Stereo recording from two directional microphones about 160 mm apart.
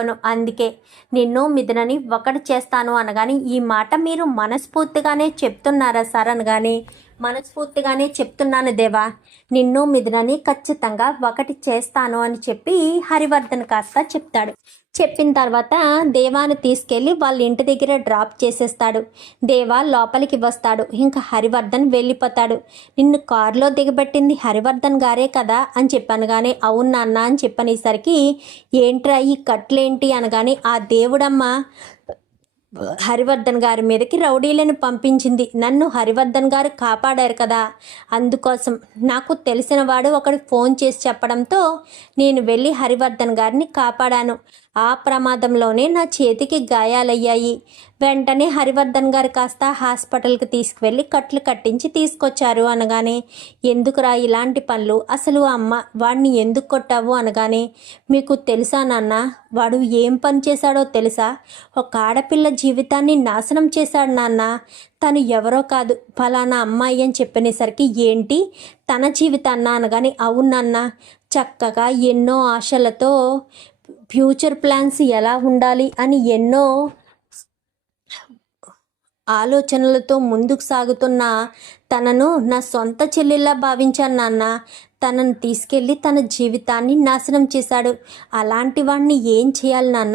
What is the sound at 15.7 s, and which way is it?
Speech, 40° right (ahead or behind).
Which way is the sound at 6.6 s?
15° left (ahead or behind).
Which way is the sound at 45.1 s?
30° right (ahead or behind).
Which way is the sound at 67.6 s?
30° right (ahead or behind).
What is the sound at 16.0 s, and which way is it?
A woman's voice, 30° right (ahead or behind).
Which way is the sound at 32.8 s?
35° right (ahead or behind).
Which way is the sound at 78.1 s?
30° right (ahead or behind).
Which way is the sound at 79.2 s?
25° right (ahead or behind).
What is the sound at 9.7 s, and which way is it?
Speech, 15° left (ahead or behind).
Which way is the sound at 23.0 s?
30° right (ahead or behind).